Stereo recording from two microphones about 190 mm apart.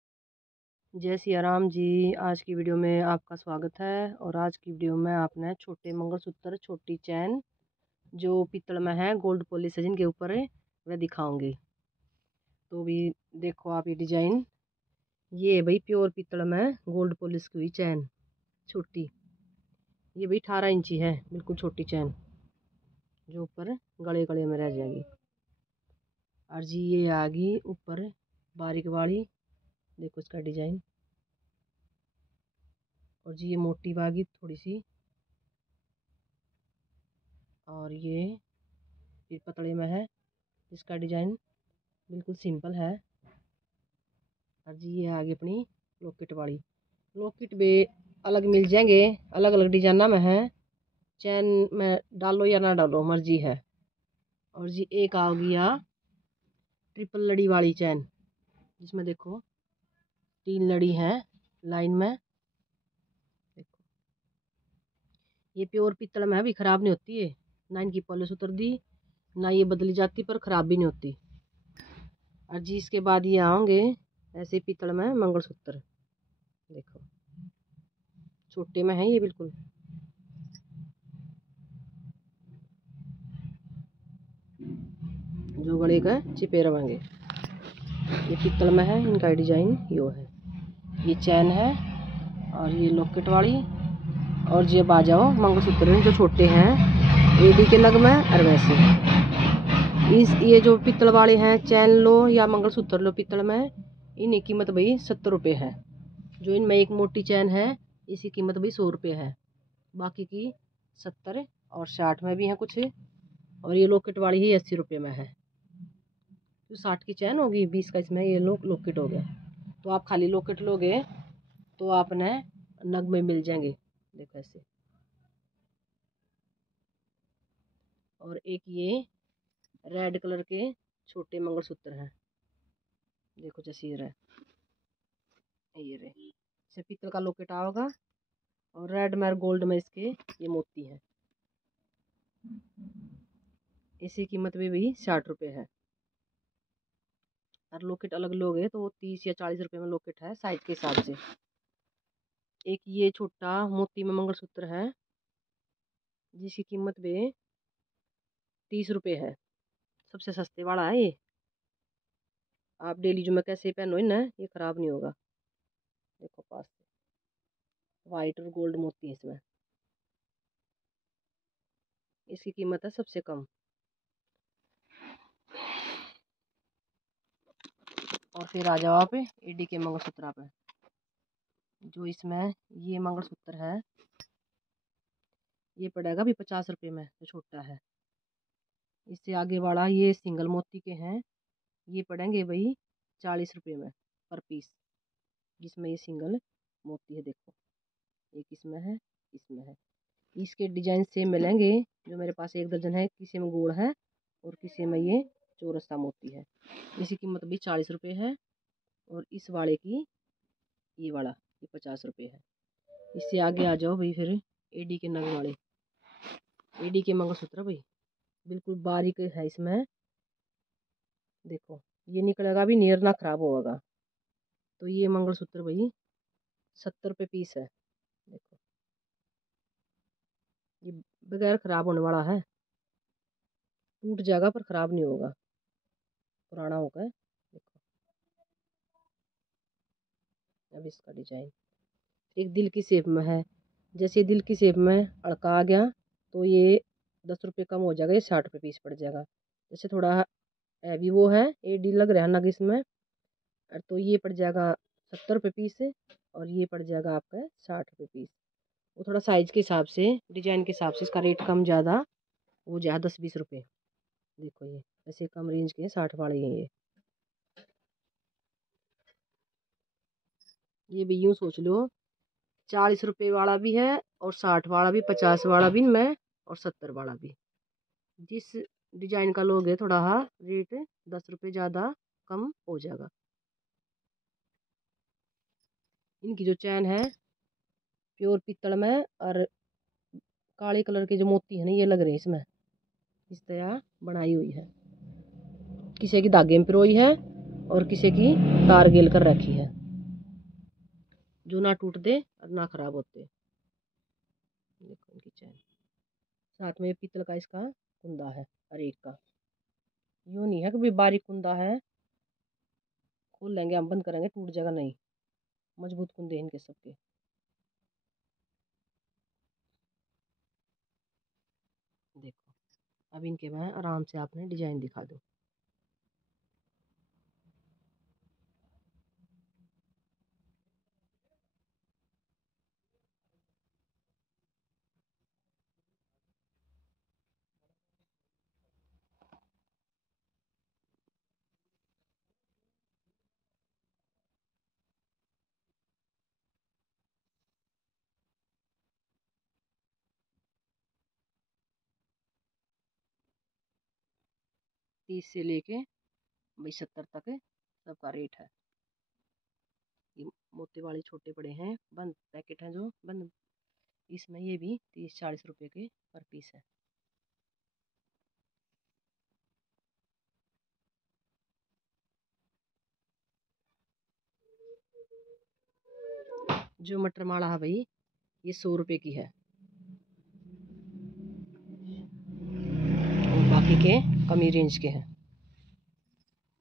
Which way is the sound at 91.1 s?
20° right (ahead or behind).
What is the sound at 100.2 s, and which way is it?
Speech, 15° right (ahead or behind).